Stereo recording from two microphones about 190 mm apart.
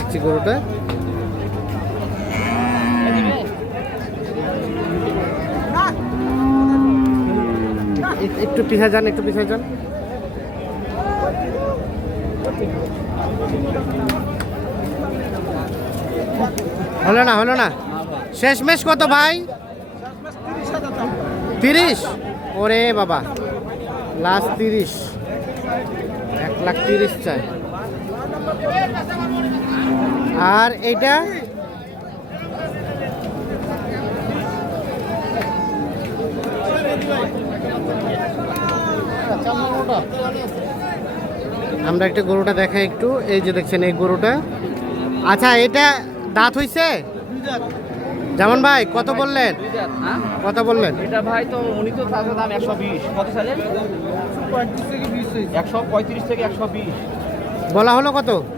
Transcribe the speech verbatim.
গরুটা একটু পিছা যান একটু পিছা যান হলো না হলো না শেষমেশ কত ভাই তিরিশ ওরে বাবা লাস্ট তিরিশ এক লাখ তিরিশ চাই আর এইটা আমরা একটা গরুটা দেখাই একটু এই যে দেখছেন এই গরুটা আচ্ছা এটা দাঁত হইছে যেমন ভাই কত বললেন কত বললেন এটা ভাই তো উনি তো তার দাম একশো বিশ কত সালে একশো পঁয়ত্রিশ থেকে একশো বিশ বলা হলো কত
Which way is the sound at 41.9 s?
Centre (ahead or behind).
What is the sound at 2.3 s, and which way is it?
Moo, 50° left (ahead or behind).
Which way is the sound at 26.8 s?
55° right (ahead or behind).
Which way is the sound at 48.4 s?
Centre (ahead or behind).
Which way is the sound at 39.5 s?
25° right (ahead or behind).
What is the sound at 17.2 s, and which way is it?
Speech, 5° left (ahead or behind).